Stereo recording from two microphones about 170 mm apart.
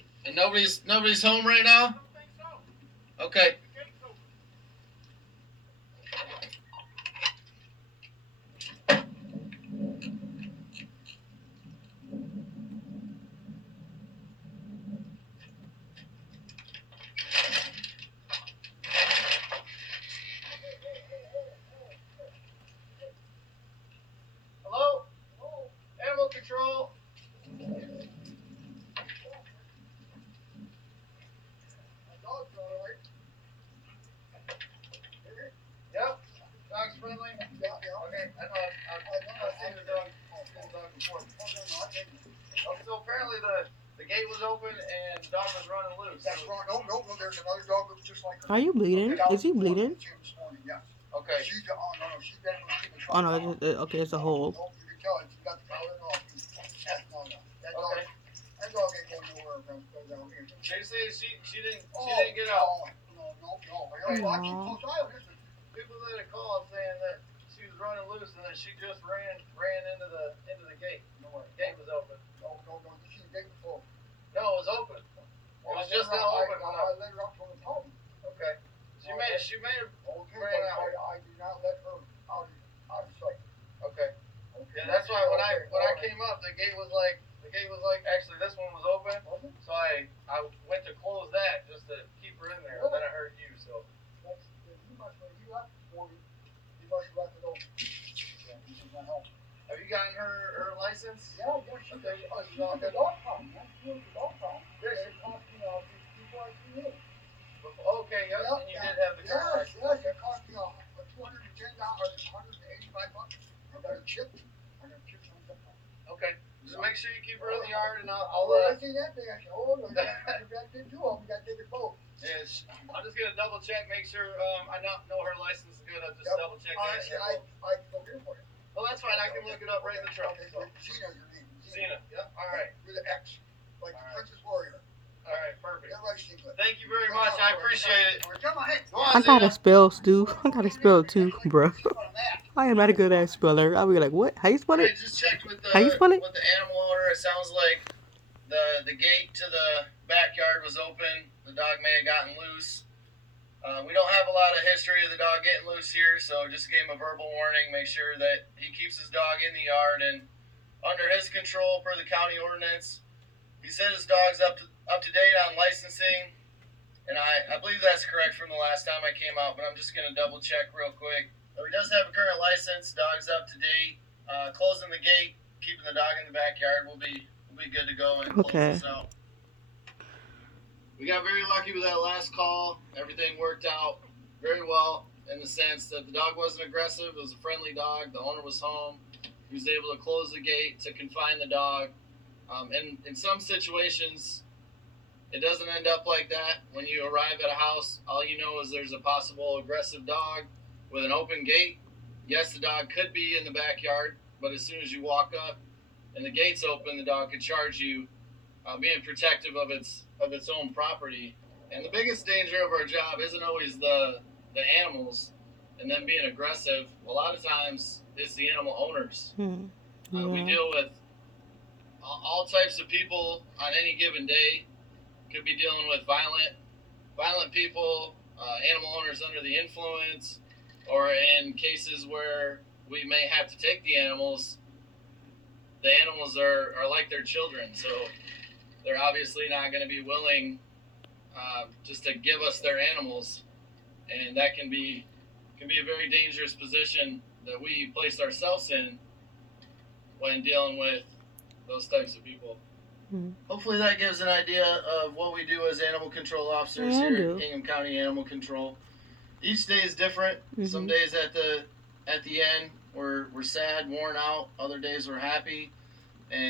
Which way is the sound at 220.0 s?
35° right (ahead or behind).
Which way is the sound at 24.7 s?
5° right (ahead or behind).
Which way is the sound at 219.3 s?
40° right (ahead or behind).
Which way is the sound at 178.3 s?
55° right (ahead or behind).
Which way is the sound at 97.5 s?
10° right (ahead or behind).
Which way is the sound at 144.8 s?
10° left (ahead or behind).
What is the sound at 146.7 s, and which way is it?
Speech, 10° right (ahead or behind).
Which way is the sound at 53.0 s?
40° right (ahead or behind).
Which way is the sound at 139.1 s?
25° right (ahead or behind).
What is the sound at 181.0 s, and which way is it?
Speech, 10° left (ahead or behind).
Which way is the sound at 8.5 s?
5° right (ahead or behind).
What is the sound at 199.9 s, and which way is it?
A man's voice, 10° right (ahead or behind).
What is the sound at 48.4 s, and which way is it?
Speech, 35° right (ahead or behind).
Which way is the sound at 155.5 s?
10° right (ahead or behind).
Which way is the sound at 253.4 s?
10° right (ahead or behind).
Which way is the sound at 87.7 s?
5° right (ahead or behind).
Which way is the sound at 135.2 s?
10° right (ahead or behind).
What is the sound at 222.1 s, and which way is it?
Speech, 5° right (ahead or behind).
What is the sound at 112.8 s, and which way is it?
Speech, 10° right (ahead or behind).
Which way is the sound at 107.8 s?
10° right (ahead or behind).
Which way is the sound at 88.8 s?
10° right (ahead or behind).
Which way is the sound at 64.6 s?
10° right (ahead or behind).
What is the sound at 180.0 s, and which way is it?
Tick-tock, 60° right (ahead or behind).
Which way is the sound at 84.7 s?
5° right (ahead or behind).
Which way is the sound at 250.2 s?
10° right (ahead or behind).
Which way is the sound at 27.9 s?
5° right (ahead or behind).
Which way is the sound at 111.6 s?
10° right (ahead or behind).